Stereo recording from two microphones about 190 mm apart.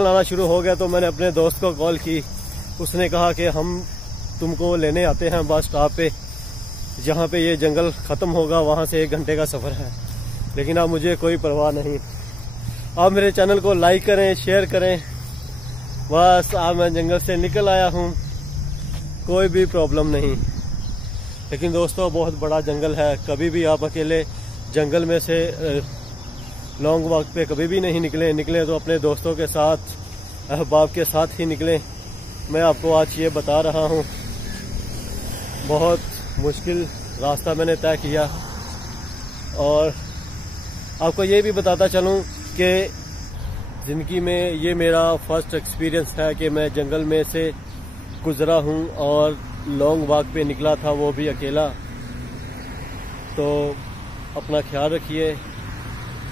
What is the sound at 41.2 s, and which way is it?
Speech, 5° left (ahead or behind).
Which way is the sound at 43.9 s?
10° left (ahead or behind).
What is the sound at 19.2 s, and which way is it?
Speech, 10° left (ahead or behind).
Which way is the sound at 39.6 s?
5° left (ahead or behind).